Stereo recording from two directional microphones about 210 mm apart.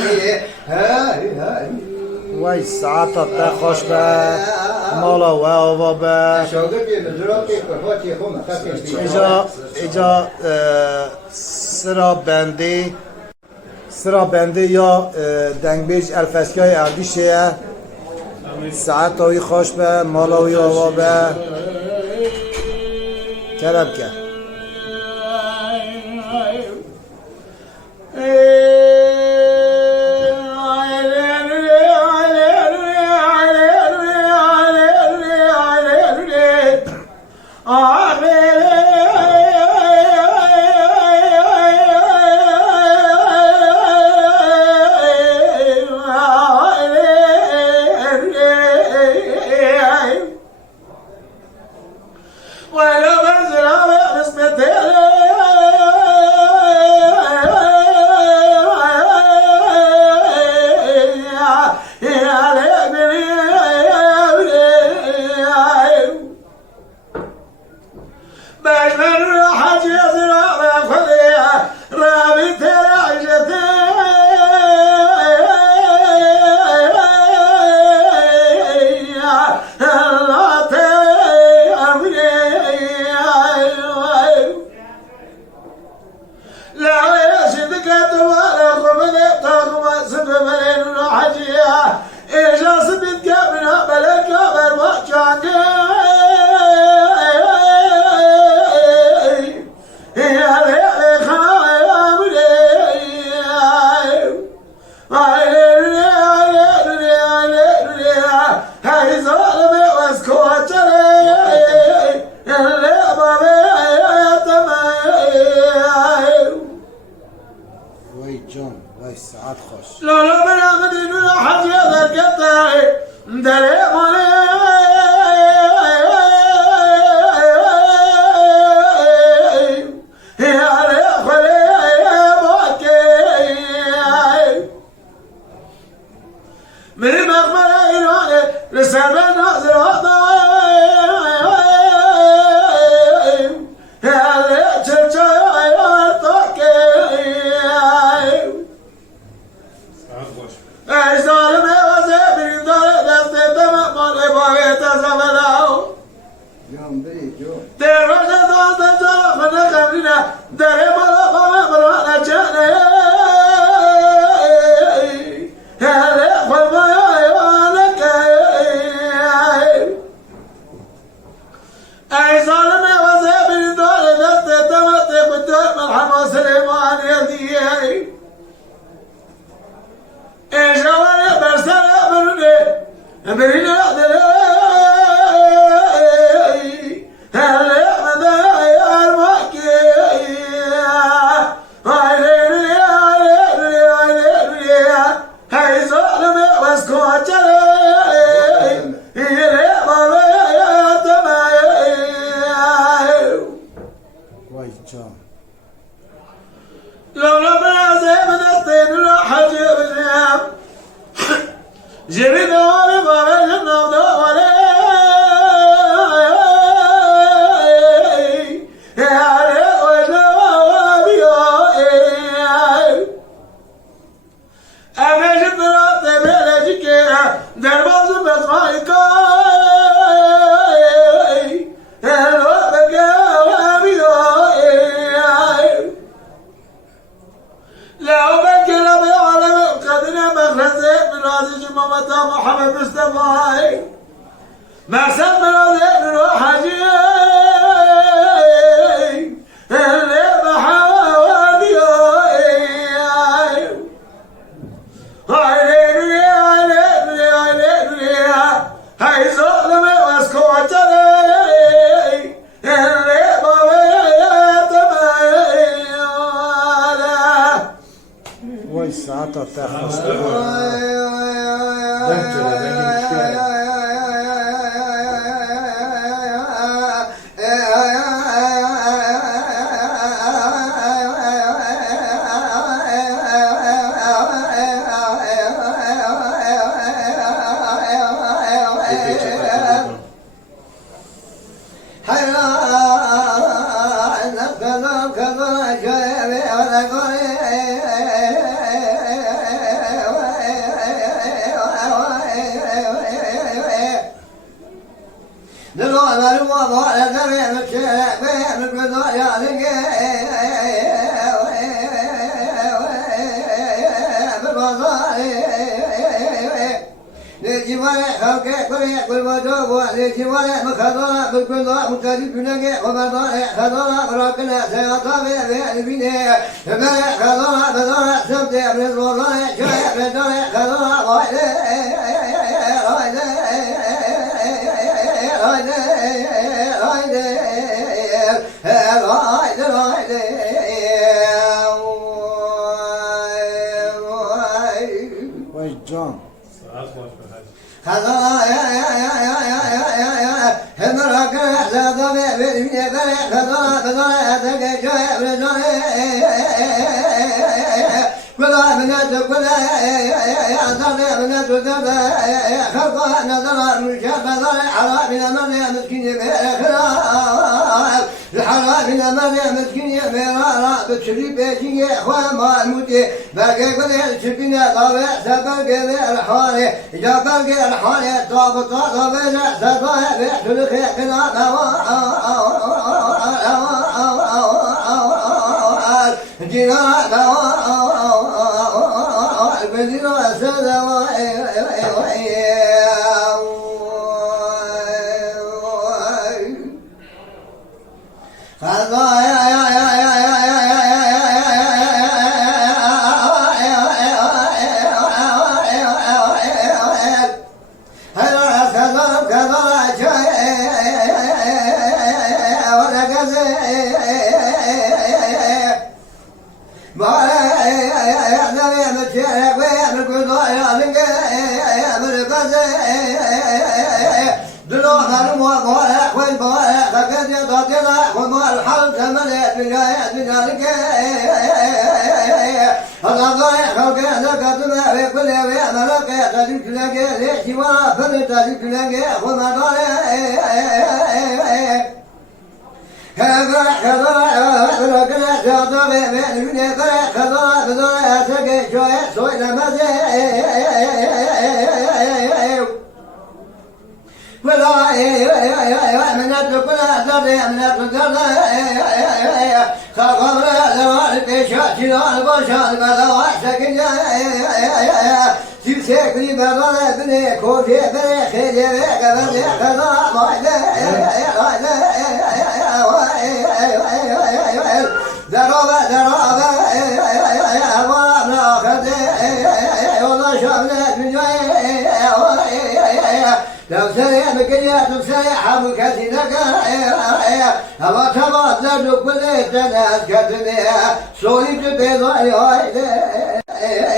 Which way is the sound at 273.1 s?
15° right (ahead or behind).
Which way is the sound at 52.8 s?
Centre (ahead or behind).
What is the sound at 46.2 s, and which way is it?
Music, centre (ahead or behind).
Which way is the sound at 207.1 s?
Centre (ahead or behind).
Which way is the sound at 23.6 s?
15° left (ahead or behind).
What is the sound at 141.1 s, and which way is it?
Music, centre (ahead or behind).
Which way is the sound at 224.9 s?
Centre (ahead or behind).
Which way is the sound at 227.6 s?
Centre (ahead or behind).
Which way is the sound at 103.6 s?
Centre (ahead or behind).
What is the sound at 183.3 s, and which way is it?
Music, centre (ahead or behind).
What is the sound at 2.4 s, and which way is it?
Speech, 15° left (ahead or behind).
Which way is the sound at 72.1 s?
Centre (ahead or behind).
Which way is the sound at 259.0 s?
Centre (ahead or behind).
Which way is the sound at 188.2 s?
Centre (ahead or behind).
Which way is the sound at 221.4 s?
Centre (ahead or behind).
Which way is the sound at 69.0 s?
Centre (ahead or behind).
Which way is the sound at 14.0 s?
5° left (ahead or behind).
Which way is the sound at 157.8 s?
Centre (ahead or behind).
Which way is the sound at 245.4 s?
Centre (ahead or behind).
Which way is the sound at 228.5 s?
Centre (ahead or behind).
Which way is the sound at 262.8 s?
Centre (ahead or behind).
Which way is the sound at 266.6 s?
Centre (ahead or behind).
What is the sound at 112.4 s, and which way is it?
Music, centre (ahead or behind).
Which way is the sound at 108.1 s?
Centre (ahead or behind).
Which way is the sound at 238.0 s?
Centre (ahead or behind).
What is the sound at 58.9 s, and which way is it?
Singing, centre (ahead or behind).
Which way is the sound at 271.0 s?
15° right (ahead or behind).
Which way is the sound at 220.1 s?
Centre (ahead or behind).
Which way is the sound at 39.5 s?
Centre (ahead or behind).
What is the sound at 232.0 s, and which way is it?
Music, centre (ahead or behind).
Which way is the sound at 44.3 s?
Centre (ahead or behind).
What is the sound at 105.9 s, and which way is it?
Singing, centre (ahead or behind).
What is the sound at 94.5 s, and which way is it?
Singing, centre (ahead or behind).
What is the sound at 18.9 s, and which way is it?
Speech, 15° left (ahead or behind).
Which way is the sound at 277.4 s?
15° right (ahead or behind).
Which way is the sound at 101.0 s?
Centre (ahead or behind).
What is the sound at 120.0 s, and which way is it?
Speech, centre (ahead or behind).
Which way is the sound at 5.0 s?
10° left (ahead or behind).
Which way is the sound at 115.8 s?
Centre (ahead or behind).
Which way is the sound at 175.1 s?
Centre (ahead or behind).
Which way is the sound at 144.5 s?
Centre (ahead or behind).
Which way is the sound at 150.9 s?
Centre (ahead or behind).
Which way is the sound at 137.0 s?
Centre (ahead or behind).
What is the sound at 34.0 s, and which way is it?
Singing, centre (ahead or behind).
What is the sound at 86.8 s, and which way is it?
Music, centre (ahead or behind).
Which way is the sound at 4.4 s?
15° right (ahead or behind).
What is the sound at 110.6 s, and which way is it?
Singing, centre (ahead or behind).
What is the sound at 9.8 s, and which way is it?
Speech, 10° left (ahead or behind).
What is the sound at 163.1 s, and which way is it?
Music, centre (ahead or behind).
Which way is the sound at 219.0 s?
Centre (ahead or behind).